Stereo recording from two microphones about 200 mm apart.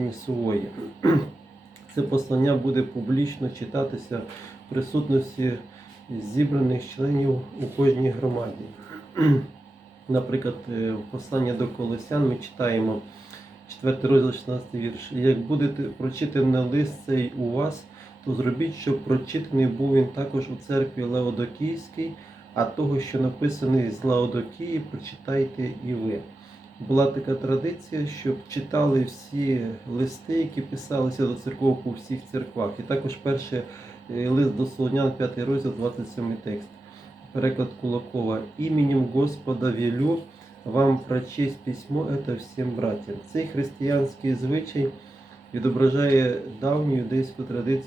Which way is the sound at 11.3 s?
15° left (ahead or behind).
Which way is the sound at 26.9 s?
15° left (ahead or behind).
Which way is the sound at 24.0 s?
15° left (ahead or behind).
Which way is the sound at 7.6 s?
10° right (ahead or behind).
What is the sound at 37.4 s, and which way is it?
Speech, 15° left (ahead or behind).